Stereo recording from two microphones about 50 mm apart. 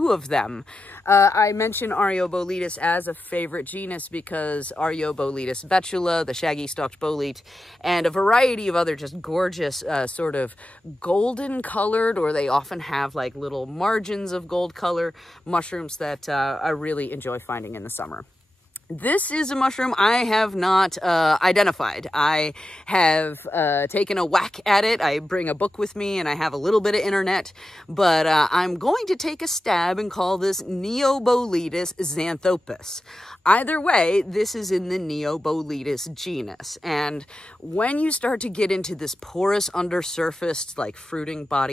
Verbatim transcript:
of them. Uh, I mention Areoboletus as a favorite genus because Areoboletus betula, the shaggy-stalked bolete, and a variety of other just gorgeous uh, sort of golden-colored, or they often have like little margins of gold color mushrooms that uh, I really enjoy finding in the summer. This is a mushroom I have not uh, identified. I have uh, taken a whack at it. I bring a book with me and I have a little bit of internet, but uh, I'm going to take a stab and call this Neoboletus xanthopus. Either way, this is in the Neoboletus genus. And when you start to get into this porous, undersurfaced, like fruiting body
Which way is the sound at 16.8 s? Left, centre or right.
Left.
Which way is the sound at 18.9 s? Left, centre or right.
Left.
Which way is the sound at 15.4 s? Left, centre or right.
Centre.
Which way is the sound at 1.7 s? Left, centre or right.
Left.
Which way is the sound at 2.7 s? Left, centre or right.
Left.